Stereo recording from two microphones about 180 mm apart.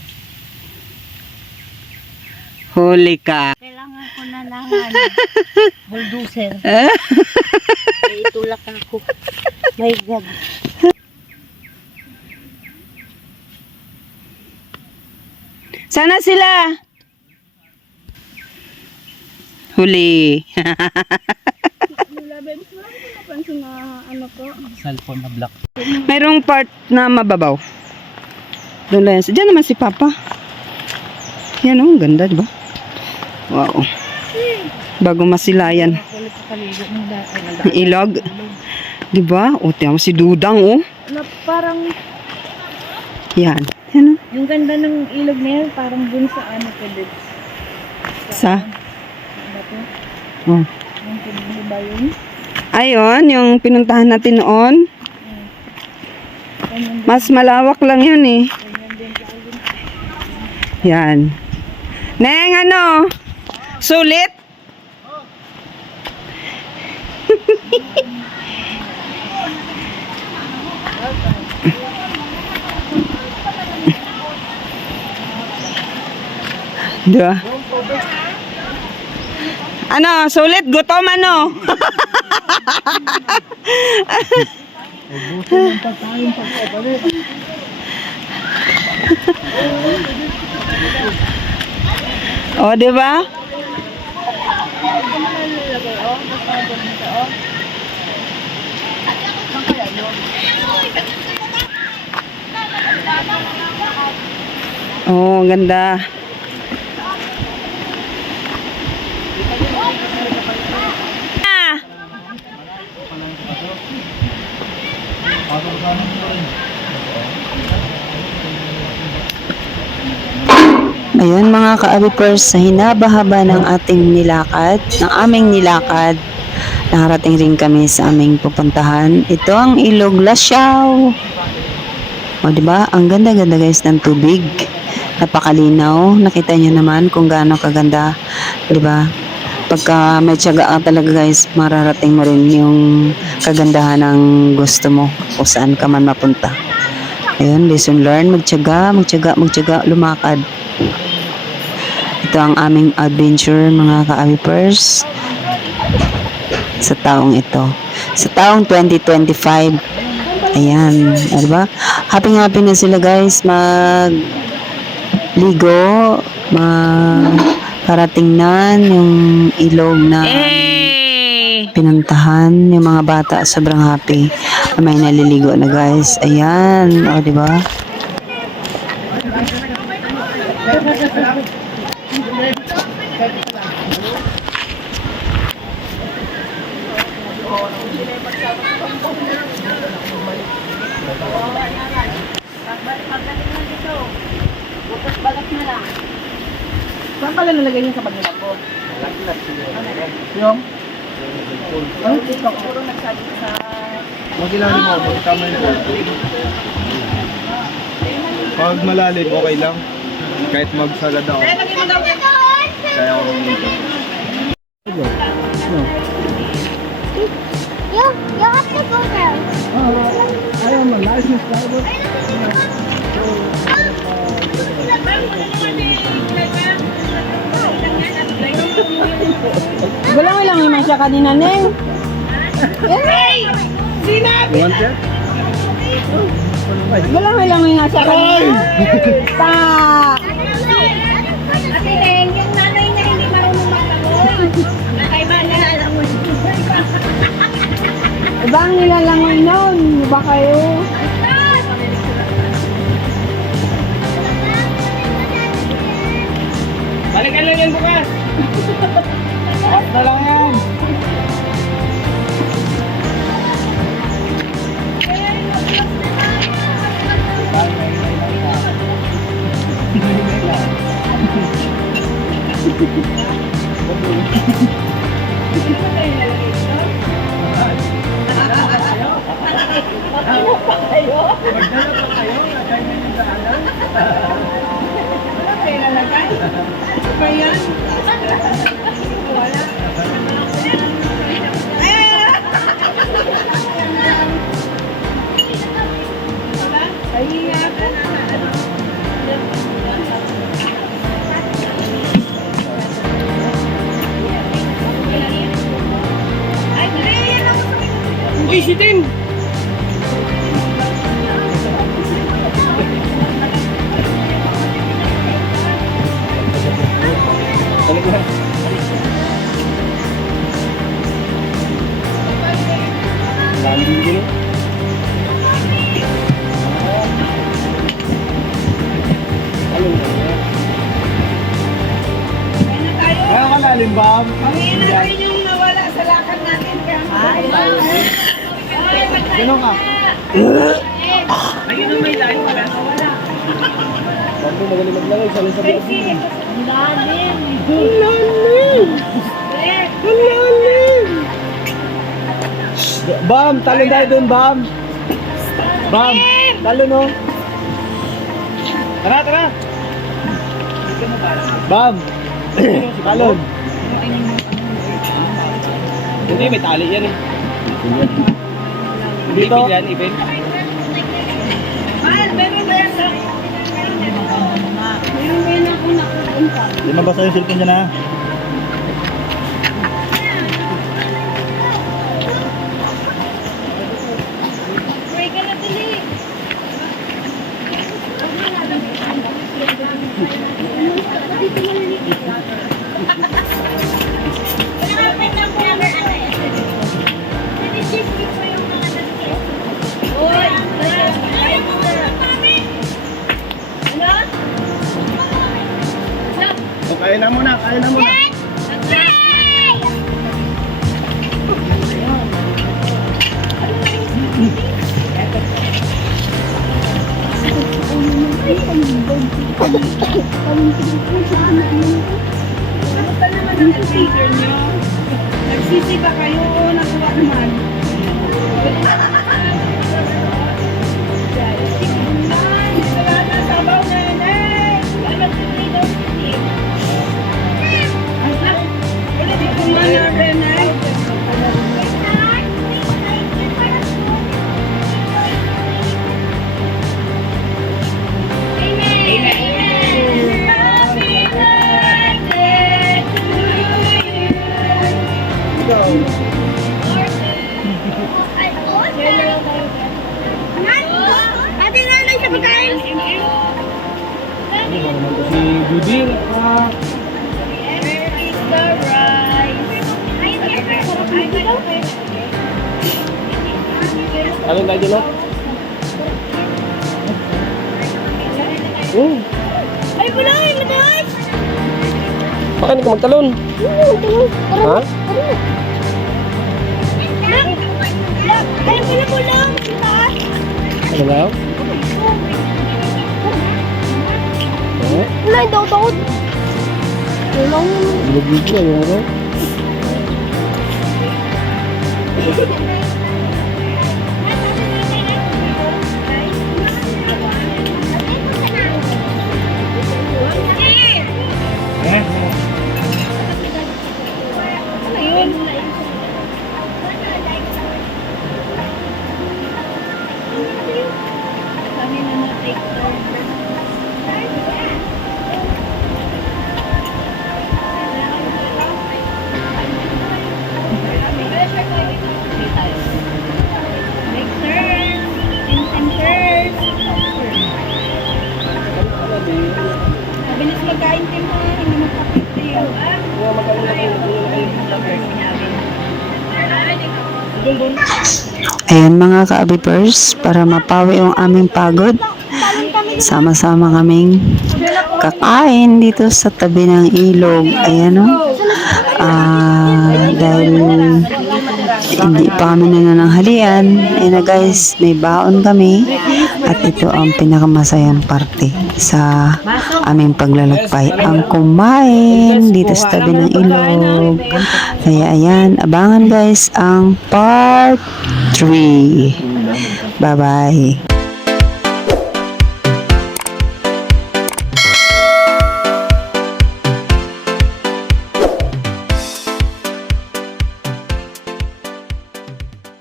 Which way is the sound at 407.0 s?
70° left (ahead or behind).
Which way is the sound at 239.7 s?
30° left (ahead or behind).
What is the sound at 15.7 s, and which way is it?
Speech, 20° left (ahead or behind).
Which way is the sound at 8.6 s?
10° left (ahead or behind).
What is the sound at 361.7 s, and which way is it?
Speech, 35° left (ahead or behind).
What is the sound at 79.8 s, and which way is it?
Speech, centre (ahead or behind).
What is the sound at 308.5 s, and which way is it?
Speech, 40° left (ahead or behind).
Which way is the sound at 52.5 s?
10° left (ahead or behind).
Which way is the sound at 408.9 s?
50° left (ahead or behind).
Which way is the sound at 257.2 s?
40° left (ahead or behind).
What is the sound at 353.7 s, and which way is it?
Speech, 55° left (ahead or behind).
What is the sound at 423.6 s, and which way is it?
Speech, 55° left (ahead or behind).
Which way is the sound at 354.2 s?
35° left (ahead or behind).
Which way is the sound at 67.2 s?
5° right (ahead or behind).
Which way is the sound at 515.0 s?
55° left (ahead or behind).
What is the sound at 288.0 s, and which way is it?
Speech, 55° left (ahead or behind).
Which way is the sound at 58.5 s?
Centre (ahead or behind).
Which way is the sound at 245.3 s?
60° left (ahead or behind).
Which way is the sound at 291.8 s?
50° left (ahead or behind).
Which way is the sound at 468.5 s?
55° left (ahead or behind).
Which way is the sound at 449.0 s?
50° left (ahead or behind).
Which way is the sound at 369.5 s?
40° left (ahead or behind).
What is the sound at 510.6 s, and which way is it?
Music, 60° left (ahead or behind).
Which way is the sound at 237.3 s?
25° left (ahead or behind).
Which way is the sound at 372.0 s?
55° left (ahead or behind).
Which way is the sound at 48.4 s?
Centre (ahead or behind).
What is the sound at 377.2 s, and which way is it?
Speech, 45° left (ahead or behind).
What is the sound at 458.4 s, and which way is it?
Vehicle, 50° left (ahead or behind).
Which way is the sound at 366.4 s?
40° left (ahead or behind).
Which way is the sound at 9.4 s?
15° right (ahead or behind).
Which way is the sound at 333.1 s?
45° left (ahead or behind).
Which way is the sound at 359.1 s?
40° left (ahead or behind).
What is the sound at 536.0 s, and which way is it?
Music, 45° left (ahead or behind).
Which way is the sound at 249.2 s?
40° left (ahead or behind).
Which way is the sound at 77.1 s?
5° right (ahead or behind).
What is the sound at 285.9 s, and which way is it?
Chatter, 50° left (ahead or behind).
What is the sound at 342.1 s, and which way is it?
Speech, 60° left (ahead or behind).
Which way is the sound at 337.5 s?
55° left (ahead or behind).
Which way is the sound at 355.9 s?
50° left (ahead or behind).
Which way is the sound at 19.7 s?
Centre (ahead or behind).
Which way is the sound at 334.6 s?
50° left (ahead or behind).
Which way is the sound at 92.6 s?
Centre (ahead or behind).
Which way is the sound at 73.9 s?
5° right (ahead or behind).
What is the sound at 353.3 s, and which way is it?
Speech, 35° left (ahead or behind).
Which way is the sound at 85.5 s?
5° left (ahead or behind).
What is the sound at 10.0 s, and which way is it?
Speech, 10° right (ahead or behind).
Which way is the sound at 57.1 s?
15° left (ahead or behind).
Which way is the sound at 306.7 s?
55° left (ahead or behind).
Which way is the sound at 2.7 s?
Centre (ahead or behind).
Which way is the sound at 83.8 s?
5° left (ahead or behind).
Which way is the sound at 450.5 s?
55° left (ahead or behind).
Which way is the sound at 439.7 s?
55° left (ahead or behind).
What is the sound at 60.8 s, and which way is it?
Speech, 5° left (ahead or behind).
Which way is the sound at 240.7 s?
60° left (ahead or behind).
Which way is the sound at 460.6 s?
55° left (ahead or behind).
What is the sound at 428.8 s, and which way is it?
Speech, 55° left (ahead or behind).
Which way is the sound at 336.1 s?
50° left (ahead or behind).